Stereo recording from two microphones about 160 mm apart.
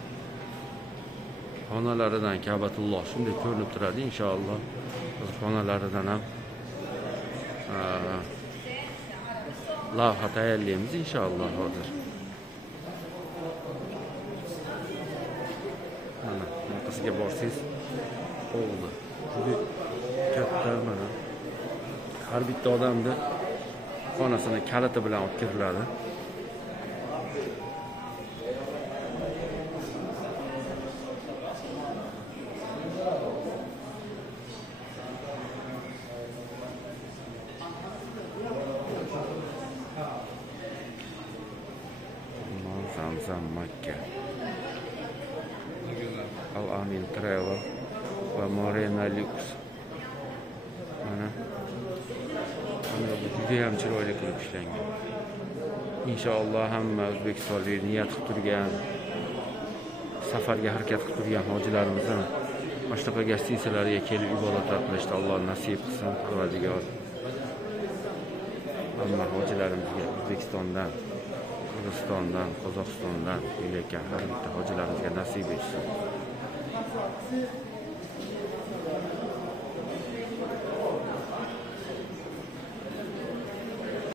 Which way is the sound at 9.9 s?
Centre (ahead or behind).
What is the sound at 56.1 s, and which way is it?
A man's voice, 5° left (ahead or behind).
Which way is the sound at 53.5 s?
5° left (ahead or behind).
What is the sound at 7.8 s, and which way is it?
Speech, centre (ahead or behind).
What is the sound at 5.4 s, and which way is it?
Speech, 5° right (ahead or behind).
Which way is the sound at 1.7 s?
5° right (ahead or behind).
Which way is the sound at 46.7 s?
Centre (ahead or behind).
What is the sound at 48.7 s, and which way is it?
A man's voice, centre (ahead or behind).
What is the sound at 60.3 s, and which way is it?
A man's voice, 5° left (ahead or behind).